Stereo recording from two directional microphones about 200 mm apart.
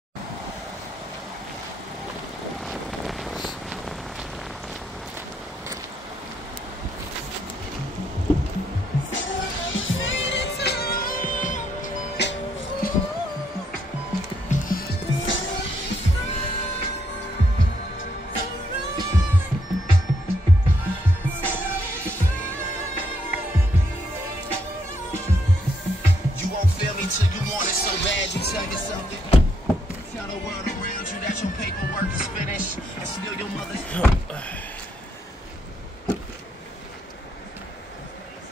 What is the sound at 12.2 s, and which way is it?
Music, 60° left (ahead or behind).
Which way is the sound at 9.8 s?
75° left (ahead or behind).